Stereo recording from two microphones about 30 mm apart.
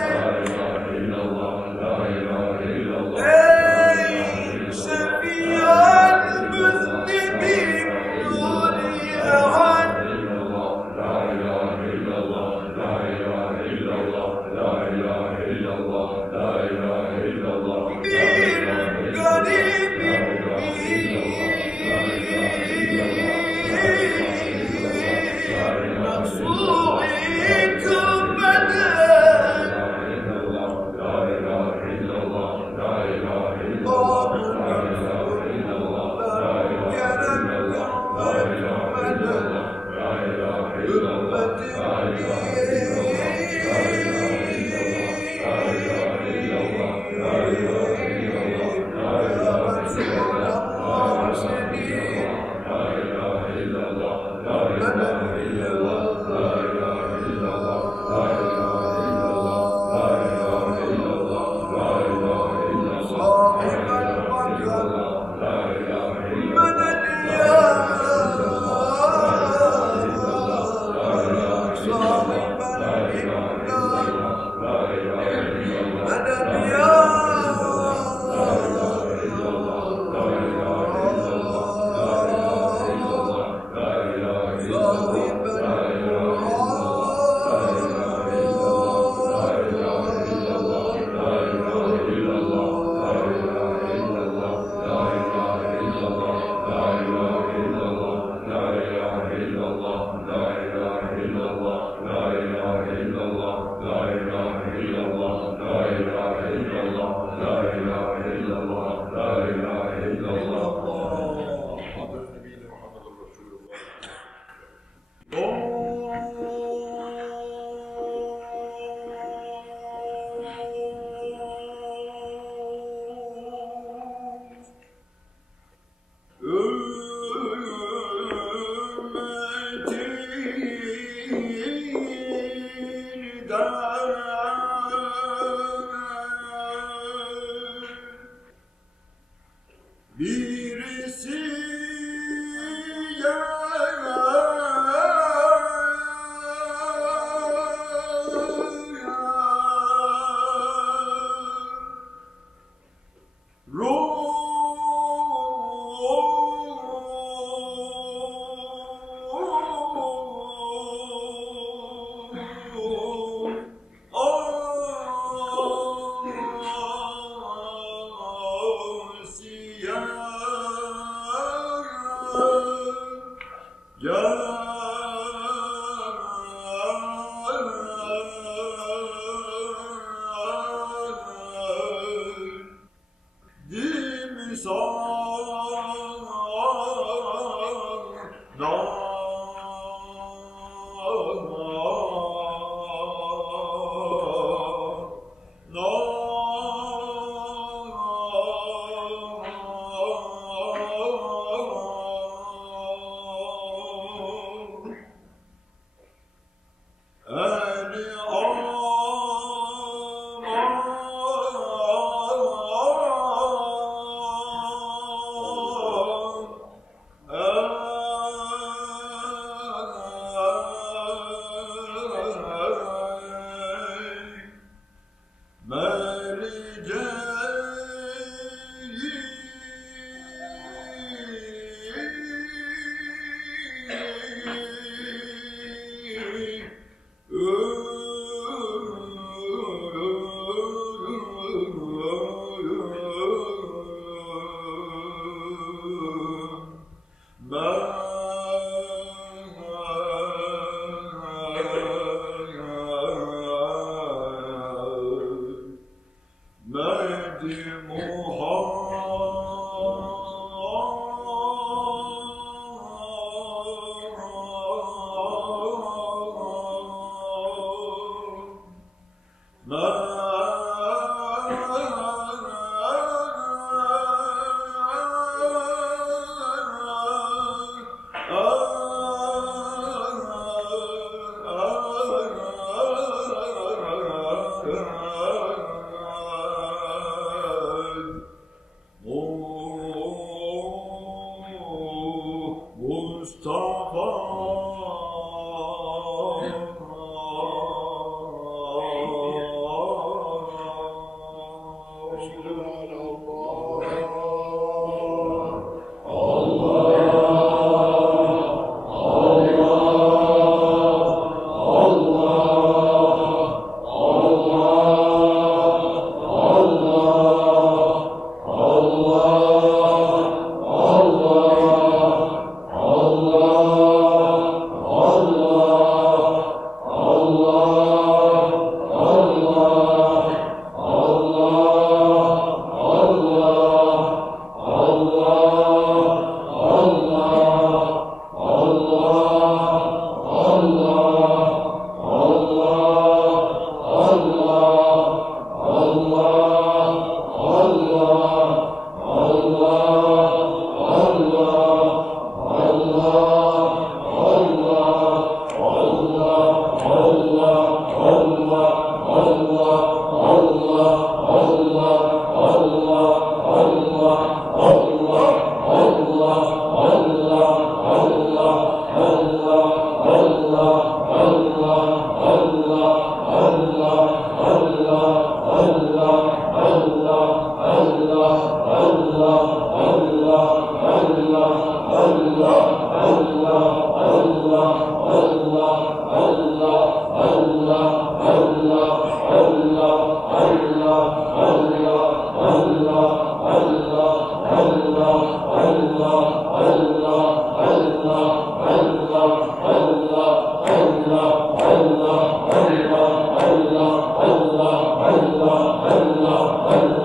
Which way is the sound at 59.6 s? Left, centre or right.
Centre.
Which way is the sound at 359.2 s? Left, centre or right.
Centre.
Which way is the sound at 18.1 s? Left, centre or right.
Right.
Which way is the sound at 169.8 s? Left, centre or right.
Centre.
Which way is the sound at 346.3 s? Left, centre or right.
Right.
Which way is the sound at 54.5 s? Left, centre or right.
Right.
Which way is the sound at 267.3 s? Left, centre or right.
Right.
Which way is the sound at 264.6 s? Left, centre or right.
Right.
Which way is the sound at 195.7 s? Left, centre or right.
Centre.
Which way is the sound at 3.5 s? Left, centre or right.
Right.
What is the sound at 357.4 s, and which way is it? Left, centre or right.
Mantra, right.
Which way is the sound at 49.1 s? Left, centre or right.
Right.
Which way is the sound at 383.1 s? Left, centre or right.
Right.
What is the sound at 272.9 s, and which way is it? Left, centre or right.
Music, centre.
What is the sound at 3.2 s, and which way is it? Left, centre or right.
Male singing, centre.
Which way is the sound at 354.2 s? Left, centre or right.
Right.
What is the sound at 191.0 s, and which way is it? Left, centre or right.
Music, right.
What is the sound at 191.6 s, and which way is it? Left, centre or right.
Mantra, right.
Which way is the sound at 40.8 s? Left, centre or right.
Right.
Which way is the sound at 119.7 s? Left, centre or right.
Right.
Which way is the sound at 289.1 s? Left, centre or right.
Centre.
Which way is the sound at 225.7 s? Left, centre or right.
Right.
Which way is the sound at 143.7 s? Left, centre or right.
Right.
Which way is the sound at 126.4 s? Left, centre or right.
Right.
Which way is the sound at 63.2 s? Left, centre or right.
Centre.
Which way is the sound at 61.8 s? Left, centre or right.
Centre.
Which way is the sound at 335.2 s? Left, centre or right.
Right.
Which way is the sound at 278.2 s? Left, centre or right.
Right.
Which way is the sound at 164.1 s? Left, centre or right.
Right.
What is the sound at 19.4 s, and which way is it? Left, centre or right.
Chant, centre.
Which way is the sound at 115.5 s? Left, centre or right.
Right.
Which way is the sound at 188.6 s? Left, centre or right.
Right.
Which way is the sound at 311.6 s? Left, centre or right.
Right.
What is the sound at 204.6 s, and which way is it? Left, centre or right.
Music, right.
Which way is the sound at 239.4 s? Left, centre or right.
Right.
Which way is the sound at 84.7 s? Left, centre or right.
Centre.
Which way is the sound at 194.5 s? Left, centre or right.
Right.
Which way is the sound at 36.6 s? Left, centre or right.
Centre.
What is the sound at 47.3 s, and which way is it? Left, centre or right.
Mantra, right.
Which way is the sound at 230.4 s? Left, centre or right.
Right.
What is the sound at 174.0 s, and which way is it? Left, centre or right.
Mantra, right.